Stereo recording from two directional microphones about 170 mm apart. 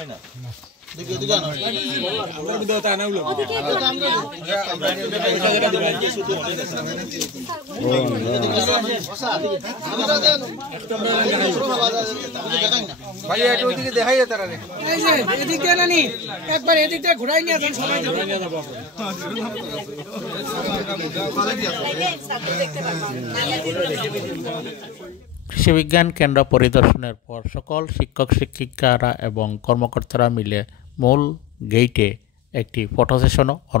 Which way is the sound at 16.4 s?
55° right (ahead or behind).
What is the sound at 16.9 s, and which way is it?
Speech, 55° right (ahead or behind).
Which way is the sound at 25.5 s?
55° left (ahead or behind).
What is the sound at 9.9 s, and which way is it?
A man's voice, 35° right (ahead or behind).